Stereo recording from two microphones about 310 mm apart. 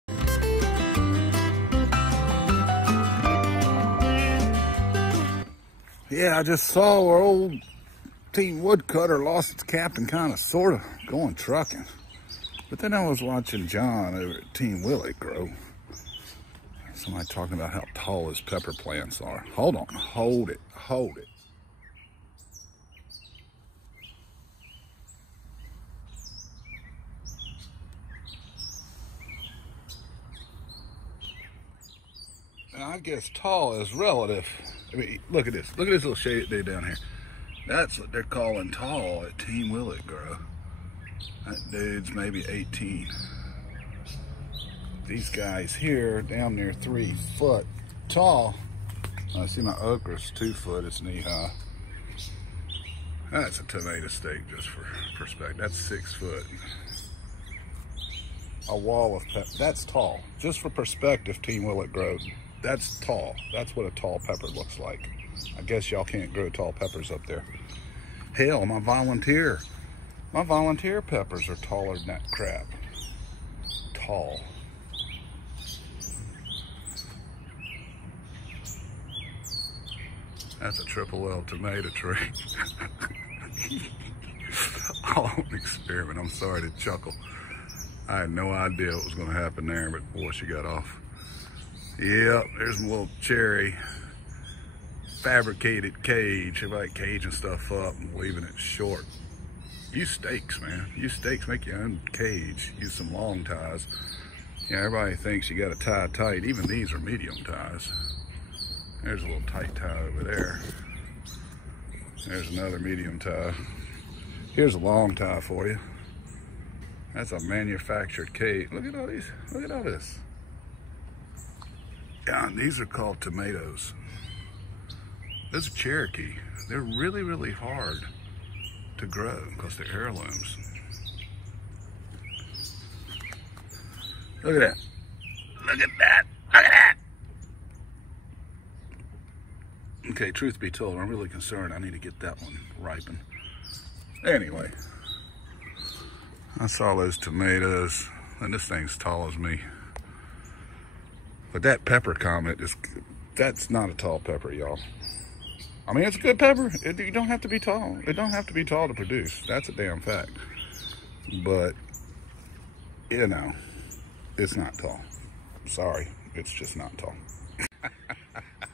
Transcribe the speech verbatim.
Yeah, I just saw our old team woodcutter lost its captain, kind of, sort of, going trucking. But then I was watching John over at Team Willie grow. Somebody talking about how tall his pepper plants are. Hold on, hold it, hold it. And I guess tall is relative. I mean, look at this. Look at this little shade dude down here. That's what they're calling tall at Team Willie Grow. That dude's maybe eighteen. These guys here down there three foot tall. I see my okra's two foot, it's knee high. That's a tomato steak just for perspective. That's six foot. A wall of pepper, that's tall. Just for perspective, Team Willie Grow, that's tall. That's what a tall pepper looks like. I guess y'all can't grow tall peppers up there. Hell, my volunteer, my volunteer peppers are taller than that crap. Tall. That's a triple L tomato tree. All an experiment. I'm sorry to chuckle. I had no idea what was going to happen there, but boy, she got off. Yep, there's my little cherry fabricated cage. Everybody caging stuff up and leaving it short. Use stakes, man. Use stakes, make your own cage. Use some long ties. Yeah, everybody thinks you got to tie tight. Even these are medium ties. There's a little tight tie over there. There's another medium tie. Here's a long tie for you. That's a manufactured cage. Look at all these. Look at all this. Yeah, and these are called tomatoes. Those are Cherokee. They're really, really hard to grow because they're heirlooms. Look at that. Look at that. Look at that. Okay, truth be told, I'm really concerned. I need to get that one ripened. Anyway, I saw those tomatoes, and this thing's tall as me. But that pepper comment is, that's not a tall pepper, y'all. I mean, it's a good pepper. It, you don't have to be tall. It don't have to be tall to produce. That's a damn fact. But, you know, it's not tall. Sorry, it's just not tall.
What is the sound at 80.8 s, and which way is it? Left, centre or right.
Speech, centre.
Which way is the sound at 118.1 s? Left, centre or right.
Centre.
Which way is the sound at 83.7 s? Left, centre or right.
Centre.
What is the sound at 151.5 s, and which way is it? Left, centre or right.
Speech, centre.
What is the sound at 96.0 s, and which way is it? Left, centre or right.
Speech, centre.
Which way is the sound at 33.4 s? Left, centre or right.
Centre.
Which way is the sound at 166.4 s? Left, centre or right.
Centre.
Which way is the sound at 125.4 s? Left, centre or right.
Centre.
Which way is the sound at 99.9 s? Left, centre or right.
Centre.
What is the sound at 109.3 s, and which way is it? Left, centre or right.
Speech, centre.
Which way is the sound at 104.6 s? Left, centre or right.
Centre.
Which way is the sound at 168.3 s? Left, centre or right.
Centre.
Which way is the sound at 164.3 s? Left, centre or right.
Centre.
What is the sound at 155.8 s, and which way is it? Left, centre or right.
Speech, centre.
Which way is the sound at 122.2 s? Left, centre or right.
Centre.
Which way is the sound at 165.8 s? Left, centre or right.
Left.